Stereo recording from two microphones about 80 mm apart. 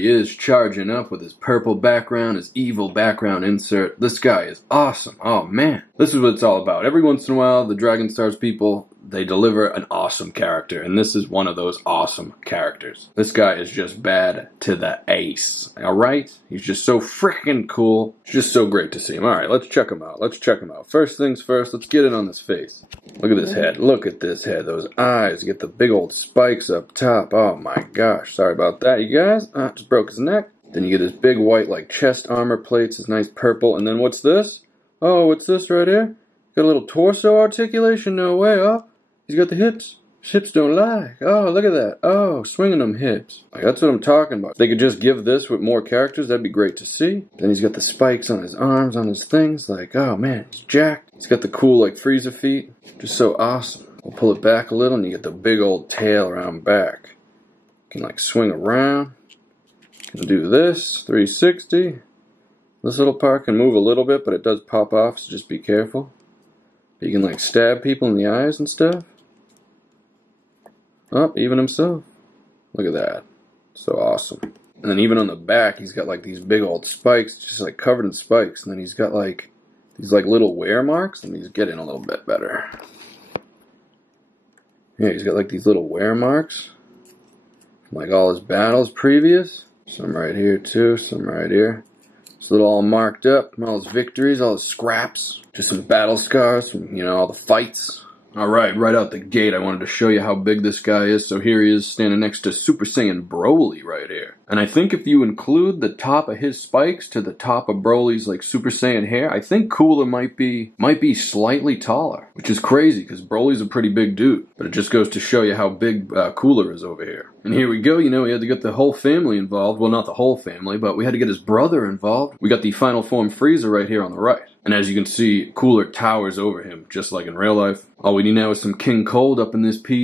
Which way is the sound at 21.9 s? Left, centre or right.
Left.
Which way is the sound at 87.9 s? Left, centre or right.
Left.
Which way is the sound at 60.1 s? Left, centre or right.
Left.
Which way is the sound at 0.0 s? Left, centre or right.
Left.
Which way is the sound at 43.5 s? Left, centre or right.
Left.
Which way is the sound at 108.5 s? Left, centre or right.
Left.